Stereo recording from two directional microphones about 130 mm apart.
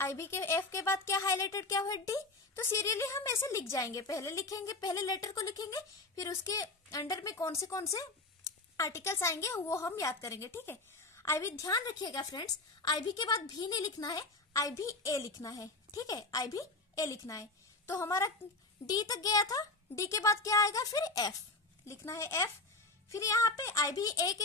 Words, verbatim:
Ivy के F के बाद क्या हाईलाइटेड क्या हुआ, डी। तो सीरियली हम ऐसे लिख जाएंगे, पहले लिखेंगे, पहले लेटर को लिखेंगे, फिर उसके अंडर में कौन से कौन से आर्टिकल्स आएंगे वो हम याद करेंगे, ठीक है। आईवी, ध्यान रखिएगा फ्रेंड्स, आईवी के बाद भी नहीं लिखना है, आईवी ए लिखना है, ठीक है, आईवी ए लिखना है। तो हमारा डी तक गया था, डी के बाद क्या आएगा फिर एफ लिखना है, एफ। फिर यहाँ पे आईवी ए के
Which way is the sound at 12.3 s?
30° left (ahead or behind).